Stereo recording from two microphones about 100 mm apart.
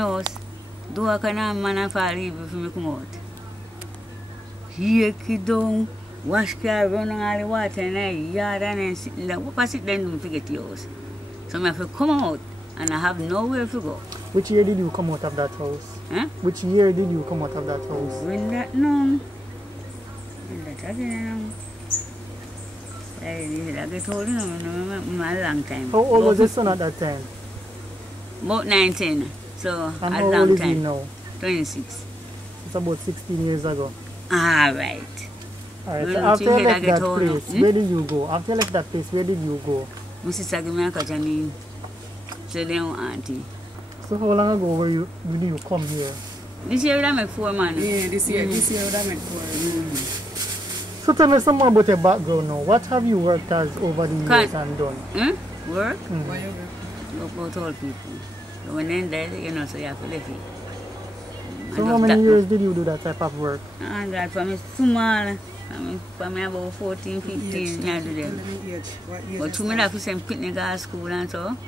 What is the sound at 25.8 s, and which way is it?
Speech, 40° right (ahead or behind).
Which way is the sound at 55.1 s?
10° right (ahead or behind).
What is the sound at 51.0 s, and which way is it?
Speech, 40° right (ahead or behind).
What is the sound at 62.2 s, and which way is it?
Speech, 40° right (ahead or behind).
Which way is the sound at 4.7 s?
5° right (ahead or behind).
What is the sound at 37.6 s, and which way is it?
Speech, 50° right (ahead or behind).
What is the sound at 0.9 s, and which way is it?
Speech, centre (ahead or behind).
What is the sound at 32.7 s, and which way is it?
Speech, 65° right (ahead or behind).